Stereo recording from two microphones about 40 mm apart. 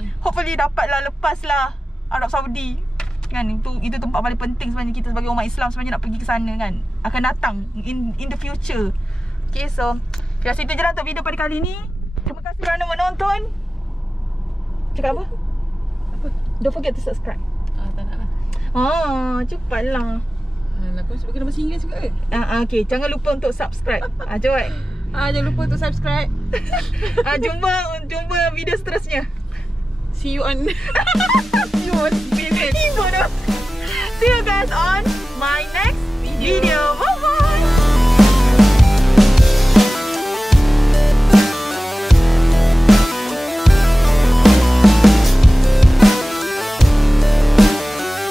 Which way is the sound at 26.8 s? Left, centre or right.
Centre.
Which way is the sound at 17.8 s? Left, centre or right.
Centre.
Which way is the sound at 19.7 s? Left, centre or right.
Centre.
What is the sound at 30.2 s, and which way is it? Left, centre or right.
A woman's voice, centre.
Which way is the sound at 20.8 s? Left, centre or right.
Centre.